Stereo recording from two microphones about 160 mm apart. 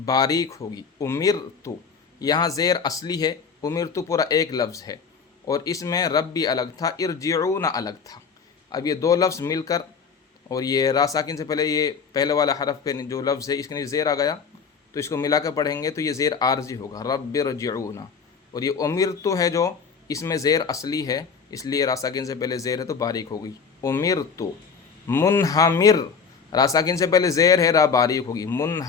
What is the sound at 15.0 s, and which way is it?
Speech, 20° left (ahead or behind).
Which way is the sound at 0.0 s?
25° left (ahead or behind).